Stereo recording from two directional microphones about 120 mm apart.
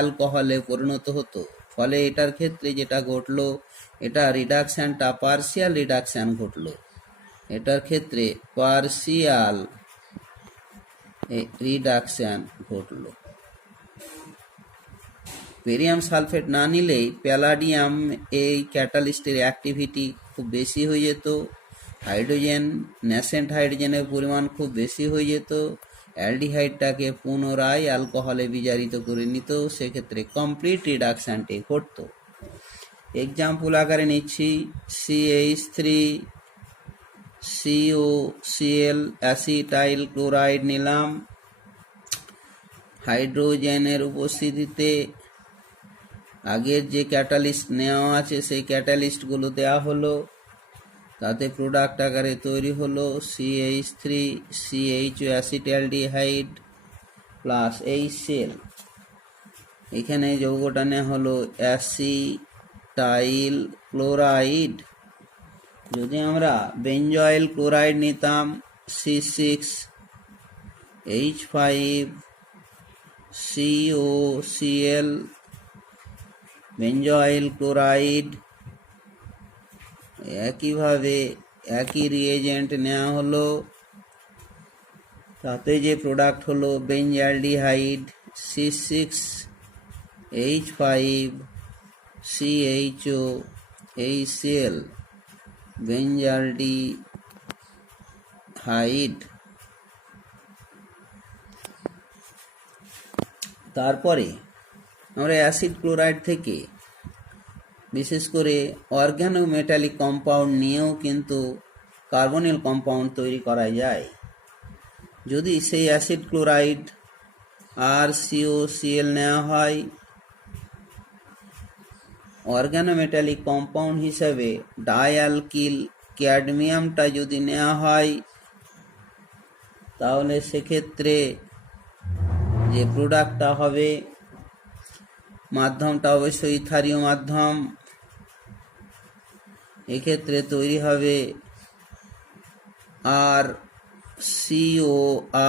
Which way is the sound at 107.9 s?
90° right.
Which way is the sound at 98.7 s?
90° right.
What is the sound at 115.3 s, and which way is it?
Speech, 90° right.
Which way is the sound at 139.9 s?
90° right.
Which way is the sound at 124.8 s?
90° right.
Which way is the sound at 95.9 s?
90° right.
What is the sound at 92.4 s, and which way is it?
Mantra, 90° right.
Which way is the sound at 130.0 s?
65° right (ahead or behind).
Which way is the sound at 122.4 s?
90° right.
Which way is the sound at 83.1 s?
90° right.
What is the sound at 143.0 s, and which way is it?
Speech, 90° right.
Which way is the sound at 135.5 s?
90° right.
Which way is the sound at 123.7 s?
70° right (ahead or behind).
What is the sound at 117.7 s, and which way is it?
Speech, 90° right.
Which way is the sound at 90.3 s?
90° right.